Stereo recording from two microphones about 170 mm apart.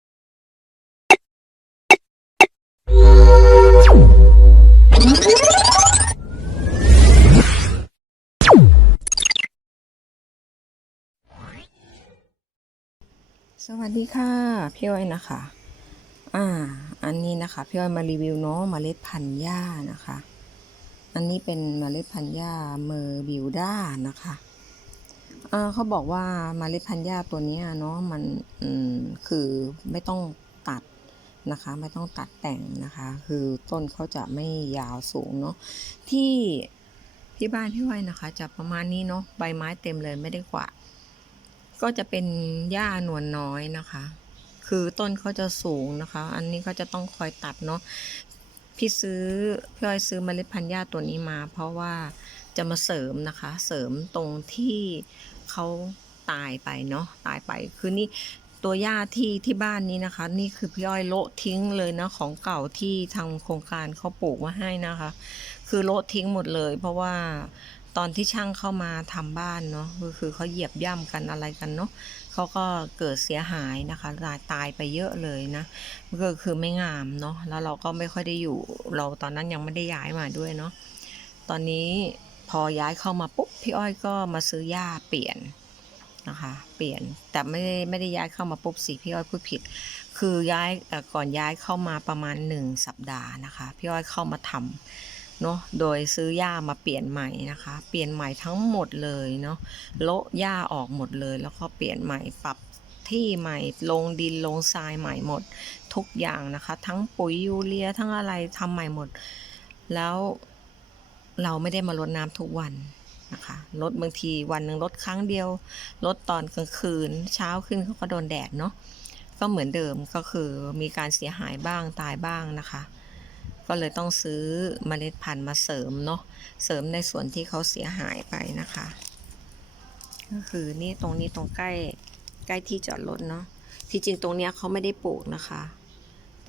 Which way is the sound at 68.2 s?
5° left (ahead or behind).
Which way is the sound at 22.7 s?
25° left (ahead or behind).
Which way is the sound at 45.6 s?
5° left (ahead or behind).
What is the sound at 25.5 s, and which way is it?
Speech, 15° left (ahead or behind).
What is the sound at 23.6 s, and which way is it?
Speech, 15° left (ahead or behind).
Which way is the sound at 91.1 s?
5° right (ahead or behind).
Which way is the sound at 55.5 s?
Centre (ahead or behind).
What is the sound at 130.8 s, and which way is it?
Speech, centre (ahead or behind).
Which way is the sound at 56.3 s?
Centre (ahead or behind).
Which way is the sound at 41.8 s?
5° left (ahead or behind).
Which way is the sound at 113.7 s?
Centre (ahead or behind).